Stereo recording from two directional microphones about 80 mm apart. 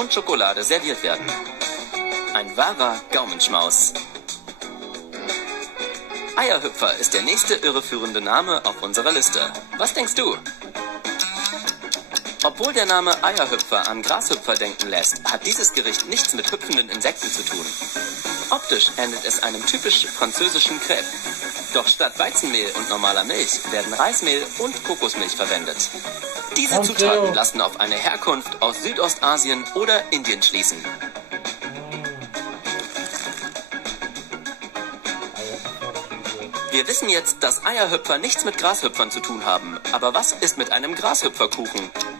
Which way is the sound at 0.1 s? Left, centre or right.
Left.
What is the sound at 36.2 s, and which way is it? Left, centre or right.
Speech, left.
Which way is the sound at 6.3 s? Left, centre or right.
Left.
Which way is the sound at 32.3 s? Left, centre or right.
Left.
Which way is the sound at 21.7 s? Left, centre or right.
Left.